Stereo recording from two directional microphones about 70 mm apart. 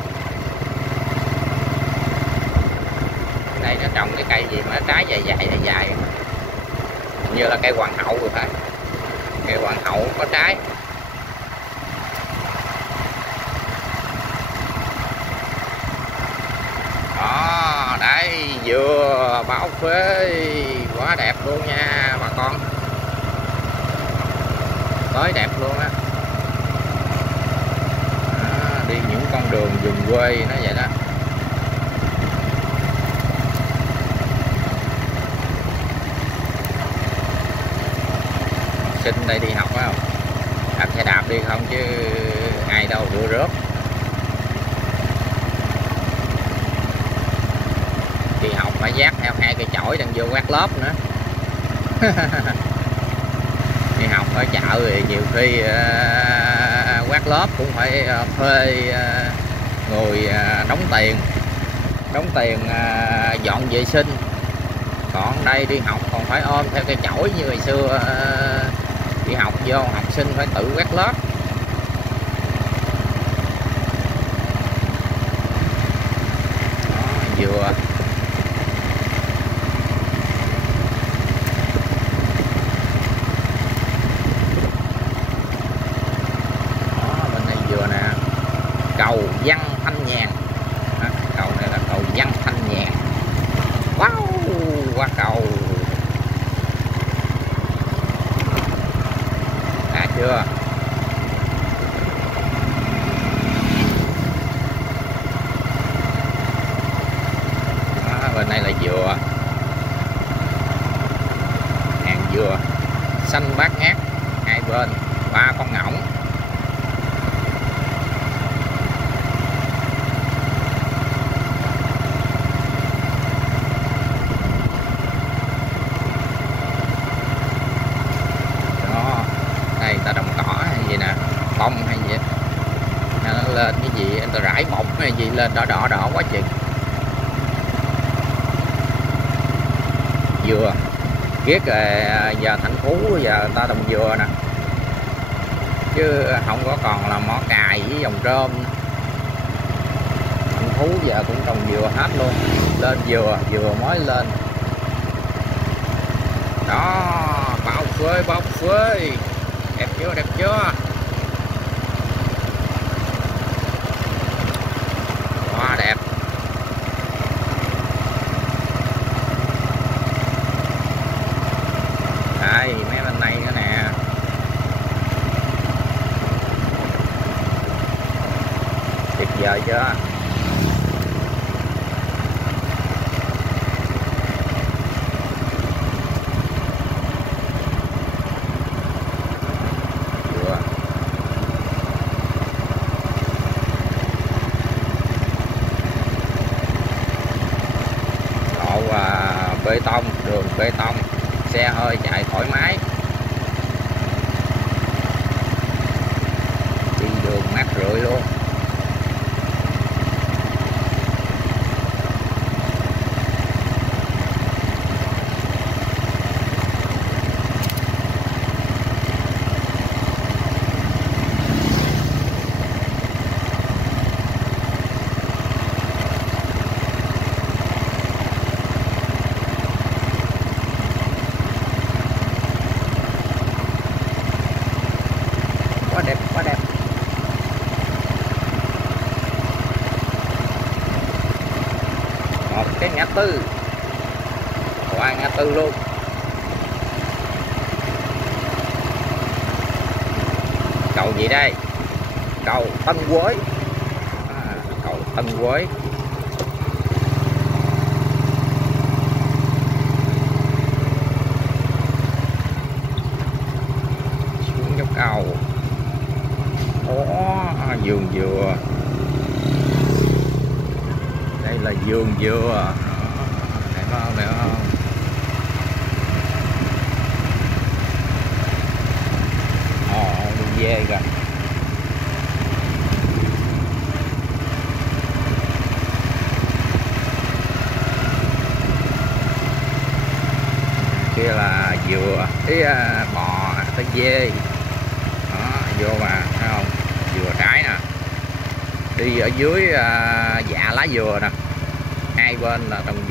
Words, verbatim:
Đây nó trồng cái cây gì mà trái dài dài dài dài, hình như là cây hoàng hậu rồi phải. Cây hoàng hậu có trái. Đó, đây dừa báo phế quá đẹp luôn nha bà con. Tới đẹp luôn á. Đi những con đường vùng quê nó vậy đó. Học sinh đây đi học phải không? Đạp xe đạp đi không chứ ai đâu đưa rớt. Đi học phải vác theo hai cây chổi đang vô quát lớp nữa. Đi học ở chợ thì nhiều khi uh, quát lớp cũng phải uh, thuê uh, người uh, đóng tiền đóng tiền uh, dọn vệ sinh. Còn đây đi học còn phải ôm theo cây chổi như ngày xưa uh, đi học vô học sinh phải tự quét lớp. Đó, vừa cầu Văn Thanh Nhàn. Đó, cầu này là cầu Văn Thanh Nhàn. Wow, qua cầu đã chưa? Đó, bên này là dừa, hàng dừa xanh bát ngát, hai bên ba con ngỗng. Ta trồng cỏ hay gì nè, bông hay gì nó lên cái gì người ta rải bông hay gì lên đỏ đỏ đỏ quá chừng. Dừa kiết giờ thành phố giờ người ta trồng dừa nè, chứ không có còn là mỏ cài với dòng rơm. Thành phố giờ cũng trồng dừa hết luôn. Lên dừa, dừa mới lên đó. Bao phơi bao phơi đẹp chưa, đẹp chưa? Quá đẹp. Đây mấy bên đây nữa nè. Tuyệt vời chưa? Bê tông, đường bê tông, xe hơi chạy thoải mái, đi đường mát rượi luôn. Quá đẹp, quá đẹp. Một cái ngã tư, qua ngã tư luôn. Cầu gì đây? Cầu Tân Quế. À, cầu Tân Quế. Xuống dốc cầu. Ủa, vườn dừa. Đây là vườn dừa. Đẹp không, đẹp không? Ồ, đi về kìa. Kia là dừa, ý bò, tới dê. Đó, vô mà, thấy không? Dừa trái nè, đi ở dưới uh, dạ lá dừa nè, hai bên là trồng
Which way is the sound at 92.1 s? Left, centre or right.
Centre.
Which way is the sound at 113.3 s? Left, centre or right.
Centre.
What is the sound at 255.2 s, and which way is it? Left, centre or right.
Speech, right.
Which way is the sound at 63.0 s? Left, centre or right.
Left.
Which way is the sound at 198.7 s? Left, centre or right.
Right.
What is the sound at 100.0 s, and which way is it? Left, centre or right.
Vehicle, centre.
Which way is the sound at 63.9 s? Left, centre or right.
Right.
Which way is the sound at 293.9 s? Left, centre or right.
Right.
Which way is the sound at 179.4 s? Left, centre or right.
Right.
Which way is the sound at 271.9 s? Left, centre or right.
Right.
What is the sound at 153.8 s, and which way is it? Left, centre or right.
Speech, right.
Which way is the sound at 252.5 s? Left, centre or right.
Right.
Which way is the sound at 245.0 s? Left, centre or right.
Centre.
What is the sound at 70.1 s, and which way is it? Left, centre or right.
Speech, centre.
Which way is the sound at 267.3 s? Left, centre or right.
Right.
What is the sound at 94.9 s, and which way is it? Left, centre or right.
Vehicle, centre.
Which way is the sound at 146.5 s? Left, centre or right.
Right.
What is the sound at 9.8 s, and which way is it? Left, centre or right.
Speech, centre.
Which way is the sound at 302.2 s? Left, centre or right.
Right.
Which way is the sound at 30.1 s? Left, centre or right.
Centre.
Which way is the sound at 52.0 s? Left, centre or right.
Centre.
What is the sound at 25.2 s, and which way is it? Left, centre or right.
Speech, centre.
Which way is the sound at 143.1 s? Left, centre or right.
Right.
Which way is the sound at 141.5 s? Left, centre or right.
Centre.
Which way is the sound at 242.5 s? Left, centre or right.
Right.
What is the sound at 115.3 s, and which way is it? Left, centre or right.
Vehicle, centre.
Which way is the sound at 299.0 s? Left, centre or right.
Right.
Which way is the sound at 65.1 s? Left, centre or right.
Right.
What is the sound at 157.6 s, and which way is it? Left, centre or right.
Speech, centre.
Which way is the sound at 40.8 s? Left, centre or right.
Centre.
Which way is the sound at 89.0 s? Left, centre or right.
Centre.